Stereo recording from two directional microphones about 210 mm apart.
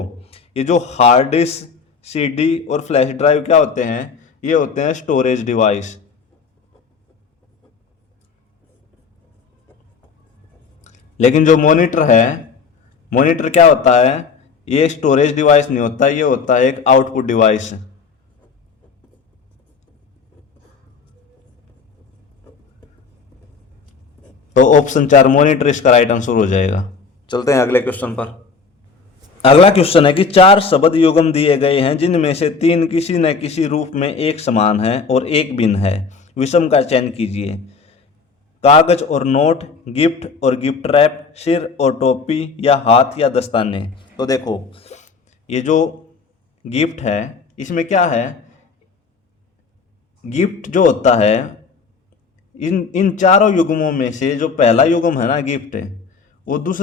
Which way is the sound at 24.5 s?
35° left (ahead or behind).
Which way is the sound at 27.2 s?
20° left (ahead or behind).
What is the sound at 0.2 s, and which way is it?
A man's voice, 25° left (ahead or behind).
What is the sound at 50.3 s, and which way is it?
A man's voice, 35° left (ahead or behind).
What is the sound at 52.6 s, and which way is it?
A man's voice, 35° left (ahead or behind).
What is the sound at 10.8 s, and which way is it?
A man's voice, 35° left (ahead or behind).